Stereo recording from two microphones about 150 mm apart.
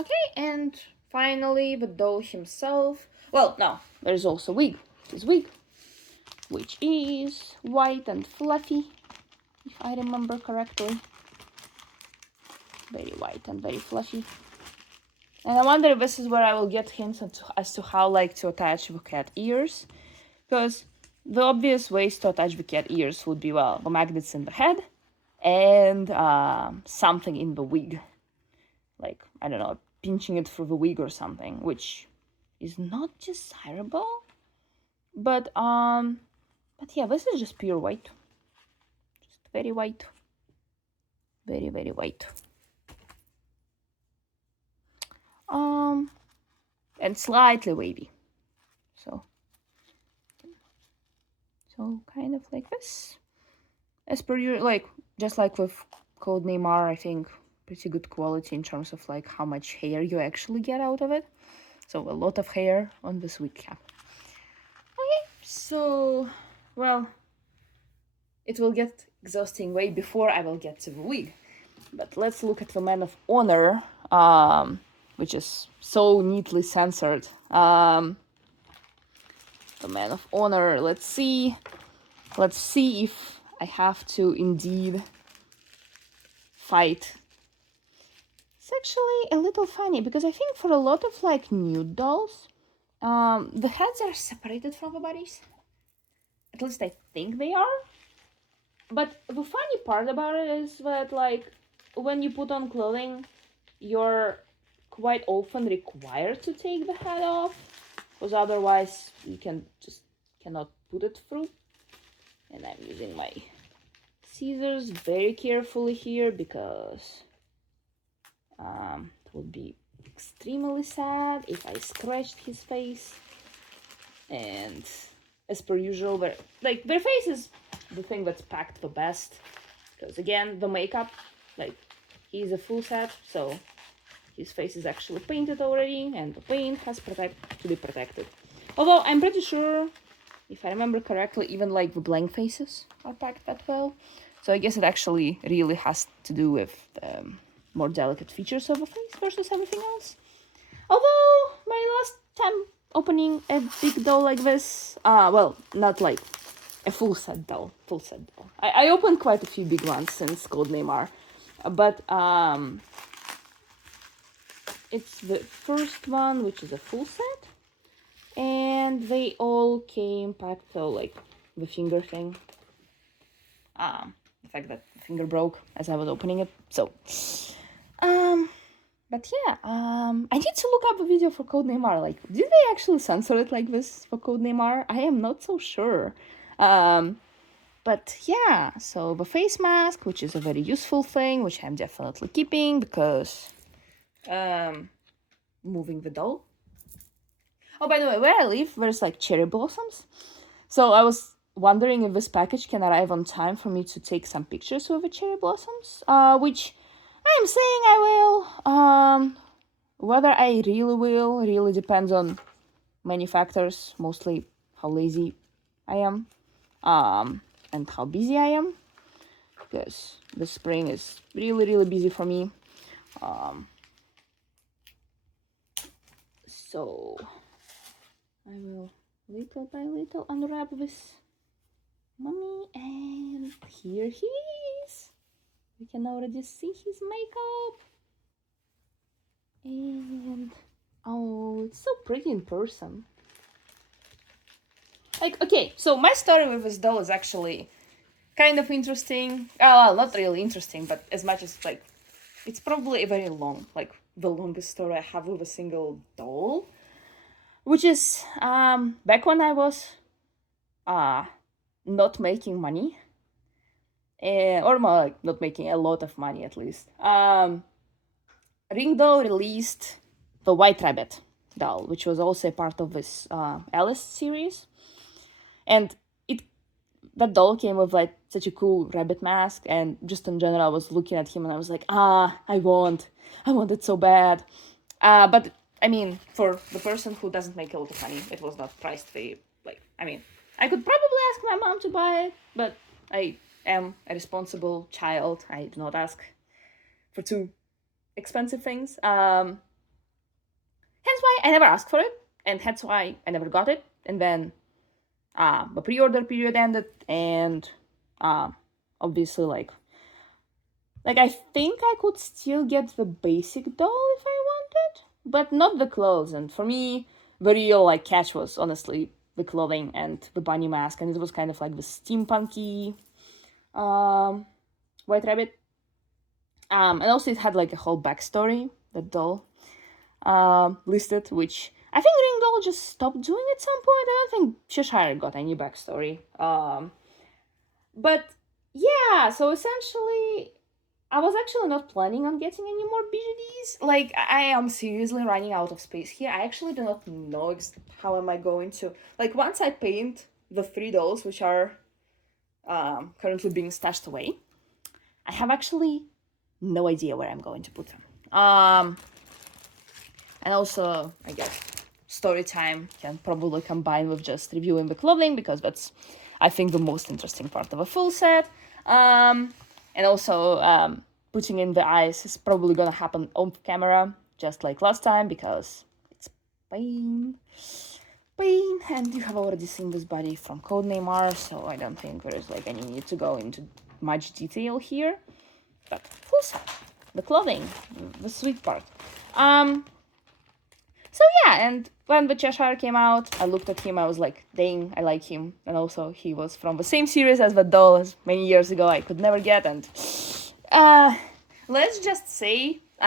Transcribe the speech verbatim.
Okay, and finally the doll himself. Well, no, there's also wig. His wig, which is white and fluffy, if I remember correctly. Very white and very fluffy. And I wonder if this is where I will get hints as to how like to attach the cat ears. Because the obvious ways to attach the cat ears would be, well, the magnets in the head and uh, something in the wig. Like, I don't know, pinching it through the wig or something, which is not desirable. But, um, but yeah, this is just pure white. Just very white. Very, very white. Um, and slightly wavy, so, so kind of like this, as per your, like, just like with Codename R, I think, pretty good quality in terms of, like, how much hair you actually get out of it, so a lot of hair on this wig cap. Okay, so, well, it will get exhausting way before I will get to the wig, but let's look at the Man of Honor, um, which is so neatly censored. Um, the Man of Honor, let's see. Let's see if I have to indeed fight. It's actually a little funny, because I think for a lot of, like, nude dolls, um, the heads are separated from the bodies. At least I think they are. But the funny part about it is that, like, when you put on clothing, you're quite often required to take the head off, because otherwise you can just cannot put it through. And I'm using my scissors very carefully here, because um, it would be extremely sad if I scratched his face. And as per usual, their, like, their face is the thing that's packed the best, because again, the makeup, like, he's a full set, so his face is actually painted already, and the paint has protect to be protected. Although I'm pretty sure, if I remember correctly, even like the blank faces are packed that well. So I guess it actually really has to do with the um, more delicate features of the face versus everything else. Although my last time opening a big doll like this, uh, well, not like a full set doll, full set doll. I, I opened quite a few big ones since Codename R, but um. It's the first one, which is a full set, and they all came packed, so like the finger thing, um, the fact that the finger broke as I was opening it, so, um, but yeah, um, I need to look up a video for Codename R, like, did they actually censor it like this for Codename R? I am not so sure, um, but yeah, so the face mask, which is a very useful thing, which I'm definitely keeping, because um moving the doll. Oh, by the way, where I live, there's like cherry blossoms, so I was wondering if this package can arrive on time for me to take some pictures with the cherry blossoms, uh which I am saying I will. Um whether I really will really depends on many factors, mostly how lazy I am um, and how busy I am, because the spring is really, really busy for me. Um, so I will little by little unwrap this mummy, and here he is. We can already see his makeup, and oh, it's so pretty in person. Like, okay, so my story with this doll is actually kind of interesting. Oh, well, not really interesting, but as much as, like, it's probably a very long, like, the longest story I have with a single doll. Which is, um, back when I was, uh, not making money. Uh, or more like, not making a lot of money, at least. Um, Ringdoll released the White Rabbit doll, which was also a part of this, uh, Alice series. And it that doll came with like such a cool rabbit mask, and just in general I was looking at him and I was like, ah, I want, I want it so bad. Uh, but I mean, for the person who doesn't make a lot of money, it was not priced very, like, I mean, I could probably ask my mom to buy it, but I am a responsible child. I do not ask for too expensive things. Um, hence why I never asked for it, and hence why I never got it. And then Uh, the pre-order period ended, and uh, obviously, like, like I think I could still get the basic doll if I wanted, but not the clothes. And for me, the real like catch was honestly the clothing and the bunny mask, and it was kind of like the steampunky um, White Rabbit. Um, and also it had like a whole backstory, that doll uh, listed, which I think Ringdoll just stopped doing at some point. I don't think Cheshire got any backstory. Um, but yeah, so essentially, I was actually not planning on getting any more B G Ds. Like, I am seriously running out of space here. I actually do not know how am I going to... Like, once I paint the three dolls, which are um, currently being stashed away, I have actually no idea where I'm going to put them. Um, and also, I guess... story time can probably combine with just reviewing the clothing, because that's, I think, the most interesting part of a full set. Um, and also, um, putting in the eyes is probably gonna happen off camera, just like last time, because it's pain. Pain, and you have already seen this body from Codename R, so I don't think there is like any need to go into much detail here. But full set, the clothing, the sweet part. Um... So yeah, and when the Cheshire came out, I looked at him, I was like, dang, I like him. And also, he was from the same series as the doll as many years ago I could never get. And uh, let's just say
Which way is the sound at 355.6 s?
50° right (ahead or behind).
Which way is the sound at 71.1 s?
55° right (ahead or behind).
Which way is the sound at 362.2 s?
50° right (ahead or behind).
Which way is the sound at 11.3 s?
5° right (ahead or behind).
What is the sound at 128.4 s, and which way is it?
Speech, 50° right (ahead or behind).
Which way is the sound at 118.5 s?
40° right (ahead or behind).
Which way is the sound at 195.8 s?
50° right (ahead or behind).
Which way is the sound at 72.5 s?
50° right (ahead or behind).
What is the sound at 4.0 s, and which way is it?
Speech, 40° right (ahead or behind).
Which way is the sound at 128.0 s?
30° right (ahead or behind).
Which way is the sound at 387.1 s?
45° right (ahead or behind).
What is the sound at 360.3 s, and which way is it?
Speech, 45° right (ahead or behind).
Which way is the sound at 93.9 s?
60° right (ahead or behind).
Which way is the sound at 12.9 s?
30° right (ahead or behind).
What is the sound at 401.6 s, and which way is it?
A woman's voice, 65° right (ahead or behind).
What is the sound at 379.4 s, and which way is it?
Speech, 50° right (ahead or behind).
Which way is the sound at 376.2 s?
50° right (ahead or behind).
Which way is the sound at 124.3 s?
45° right (ahead or behind).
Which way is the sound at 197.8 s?
65° right (ahead or behind).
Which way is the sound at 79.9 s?
40° right (ahead or behind).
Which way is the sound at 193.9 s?
65° right (ahead or behind).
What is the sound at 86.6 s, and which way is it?
Speech, 45° right (ahead or behind).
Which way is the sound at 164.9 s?
40° right (ahead or behind).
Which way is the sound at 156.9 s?
35° right (ahead or behind).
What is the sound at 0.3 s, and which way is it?
Speech, 55° right (ahead or behind).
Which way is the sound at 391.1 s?
45° right (ahead or behind).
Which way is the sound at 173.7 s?
60° right (ahead or behind).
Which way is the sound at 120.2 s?
40° right (ahead or behind).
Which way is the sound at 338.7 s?
45° right (ahead or behind).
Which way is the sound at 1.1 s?
70° right (ahead or behind).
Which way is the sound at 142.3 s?
60° right (ahead or behind).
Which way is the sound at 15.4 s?
40° right (ahead or behind).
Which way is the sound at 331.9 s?
45° right (ahead or behind).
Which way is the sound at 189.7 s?
50° right (ahead or behind).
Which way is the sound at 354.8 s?
50° right (ahead or behind).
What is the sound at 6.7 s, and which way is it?
Speech, 35° right (ahead or behind).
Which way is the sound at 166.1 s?
35° right (ahead or behind).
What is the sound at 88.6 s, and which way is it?
Speech, 45° right (ahead or behind).